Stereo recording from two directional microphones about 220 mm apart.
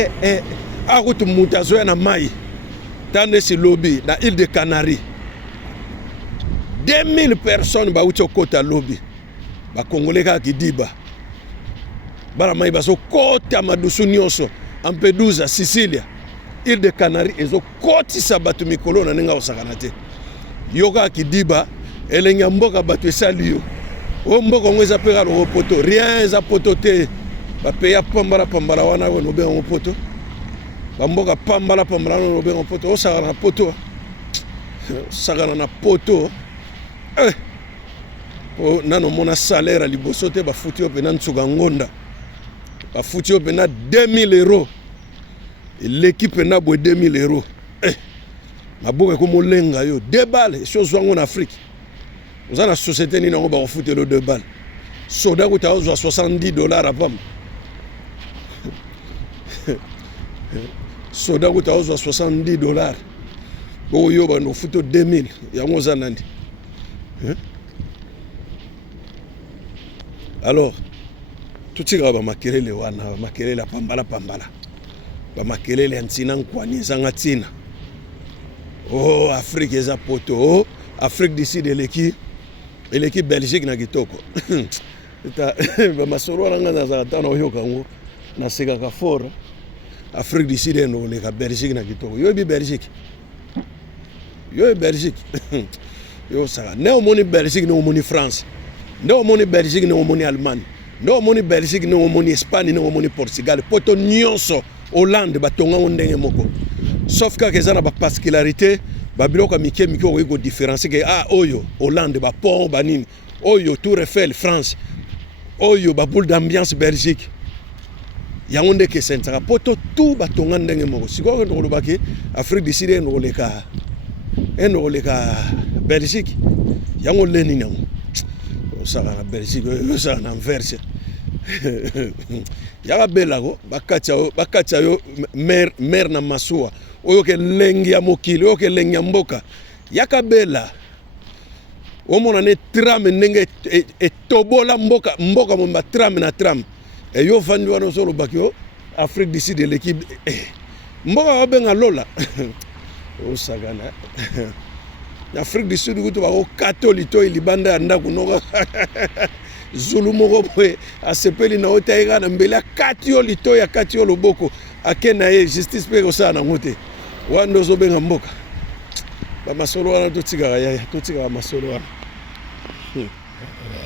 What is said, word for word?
eh akuti mutu azoya na mai tane si lobby na île de Canaries deux mille personnes ba uti okota lobby ba congolais ka kidiba bara mai baso kota madusu nyonso Lampedusa Sicilia île de Canaries ezo koti sabatu mikolo na ninga osakana te yoka kidiba elenga mboka batu esali yo o mboka ngweza peka lo poto rien za poto te ba peya pambala pambala wana we no be on poto ba mboka pambala pambala no be on poto o sakana poto sakana na poto eh o nano mona salaire liboso te ba futi ope na ntsuka ngonda ba futi ope na deux mille euros l'équipe na bo deux mille euros eh maboka ko molenga yo deux balles chose wango en Afrique nous avons la société ni nango ba futi le deux balles soda ko ta zo soixante-dix dollars à pam soda ko ta zo soixante-dix dollars bo yo ba no futi deux mille yango zanandi hein? Alors tout ce que ba makelele wana makelele pambala pambala ba makelele ntina nkwani zanga tina oh Afrique eza poto oh Afrique d'ici de l'équipe et l'équipe Belgique na kitoko ta ba masoro ranga na za tano yo kango na seka ka fort Afrique d'ici de no le ka Belgique na kitoko yo bi Belgique yo Belgique yo ça ne o moni Belgique ne o moni France ne o moni Belgique ne o moni Allemagne ne o moni Belgique ne o moni Espagne ne o moni Portugal poto nyonso Hollande batonga ondenge moko sauf que eza na ba particularité ba biloko mike mike o ego différencier que ah oyo Hollande ba pont ba nini oyo Tour Eiffel France oyo ba boule d'ambiance Belgique ya onde ke sentaka poto tout batonga ndenge moko siko ko lobaki Afrique du Sud no leka eno leka Belgique ya ngo leni nango ça na Belgique ça na Anvers ya belago bakacha bakacha yo mer mer na masua oyo ke lengi ya mokili oyo ke lengi ya mboka yakabela omona ne trame ndenge etobola mboka mboka momba trame na trame e yo fandi wana solo bakio Afrique du Sud de l'équipe mboka wa benga lola o sagana Afrique du Sud kuto ba o katolito ilibanda ndaku noka Zulu moko pwe asepeli na otaiga na mbele katio lito ya katio loboko akena ye justice pe ko sana ngote wando zo benga mboka ba masolo wana to tika ya to tika ba masolo wana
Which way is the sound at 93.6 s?
60° right (ahead or behind).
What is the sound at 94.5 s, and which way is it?
A man's voice, 55° left (ahead or behind).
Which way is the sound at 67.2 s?
55° left (ahead or behind).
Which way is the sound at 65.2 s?
55° left (ahead or behind).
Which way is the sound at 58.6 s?
60° left (ahead or behind).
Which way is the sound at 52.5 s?
60° left (ahead or behind).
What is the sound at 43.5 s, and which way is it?
A man's voice, 55° left (ahead or behind).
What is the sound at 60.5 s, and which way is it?
A man's voice, 55° left (ahead or behind).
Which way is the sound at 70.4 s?
55° left (ahead or behind).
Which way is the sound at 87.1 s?
50° left (ahead or behind).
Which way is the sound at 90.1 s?
55° left (ahead or behind).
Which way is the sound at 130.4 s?
55° left (ahead or behind).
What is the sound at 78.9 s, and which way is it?
Speech, 55° left (ahead or behind).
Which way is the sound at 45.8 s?
55° left (ahead or behind).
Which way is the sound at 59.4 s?
55° left (ahead or behind).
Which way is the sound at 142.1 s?
55° left (ahead or behind).